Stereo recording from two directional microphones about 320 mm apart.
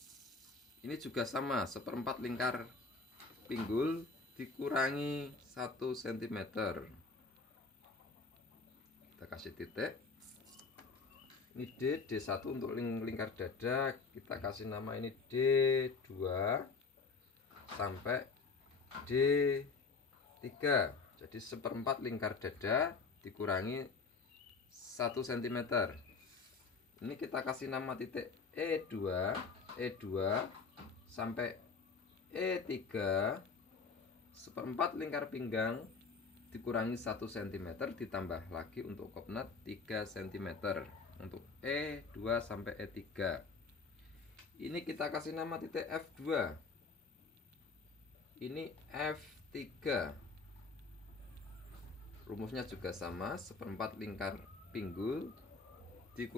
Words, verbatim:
Ini juga sama, seperempat lingkar pinggul dikurangi satu sentimeter. Kita kasih titik. Ini D, D satu untuk ling lingkar dada. Kita kasih nama ini D dua sampai D tiga. Jadi seperempat lingkar dada dikurangi satu sentimeter. Ini kita kasih nama titik E dua, E dua sampai E tiga. Seperempat lingkar pinggang dikurangi satu sentimeter, ditambah lagi untuk kopnat tiga sentimeter untuk E dua sampai E tiga. Ini kita kasih nama titik F dua. Ini F tiga. Rumusnya juga sama, seperempat lingkar pinggul dikurangi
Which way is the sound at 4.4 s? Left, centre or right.
Centre.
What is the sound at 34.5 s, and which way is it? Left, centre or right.
Speech, centre.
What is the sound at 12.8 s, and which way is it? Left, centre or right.
Speech, left.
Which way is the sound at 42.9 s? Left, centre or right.
Centre.